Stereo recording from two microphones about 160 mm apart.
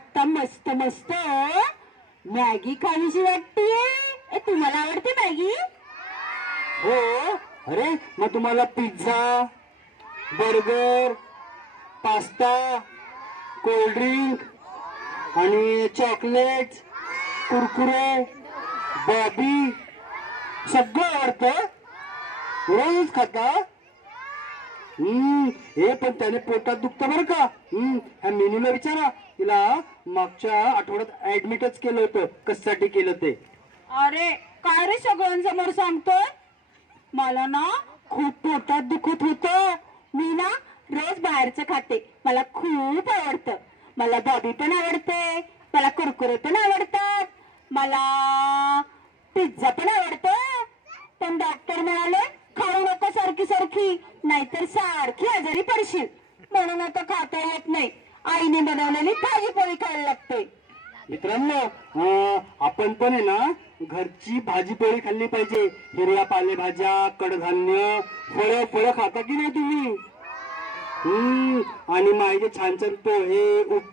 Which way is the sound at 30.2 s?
35° left (ahead or behind).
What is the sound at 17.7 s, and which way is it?
Speech, 35° left (ahead or behind).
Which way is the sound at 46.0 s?
35° left (ahead or behind).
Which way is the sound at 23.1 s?
30° left (ahead or behind).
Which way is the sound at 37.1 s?
35° left (ahead or behind).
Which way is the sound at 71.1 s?
15° left (ahead or behind).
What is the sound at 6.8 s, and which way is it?
Speech, 35° left (ahead or behind).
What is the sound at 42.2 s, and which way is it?
Speech, 35° left (ahead or behind).